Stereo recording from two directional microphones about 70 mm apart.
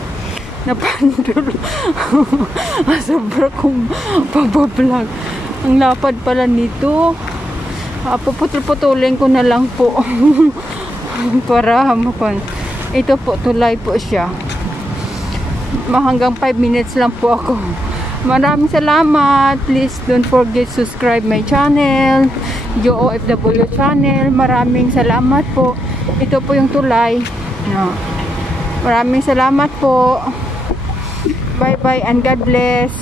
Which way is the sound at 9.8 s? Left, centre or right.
Centre.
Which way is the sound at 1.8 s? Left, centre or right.
Centre.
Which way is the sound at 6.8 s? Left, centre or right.
Centre.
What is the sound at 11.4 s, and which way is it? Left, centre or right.
Speech, centre.